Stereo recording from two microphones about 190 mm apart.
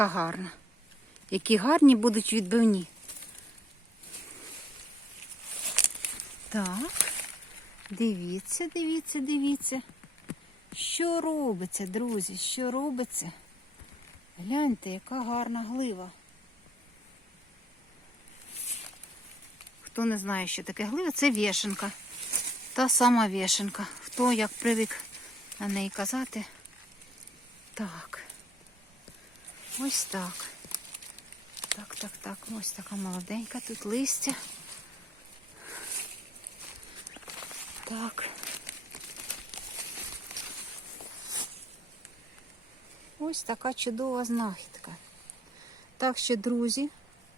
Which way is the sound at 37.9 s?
30° right (ahead or behind).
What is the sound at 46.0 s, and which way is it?
Speech, 20° right (ahead or behind).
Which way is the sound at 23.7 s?
Centre (ahead or behind).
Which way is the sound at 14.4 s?
25° left (ahead or behind).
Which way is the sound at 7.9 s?
15° left (ahead or behind).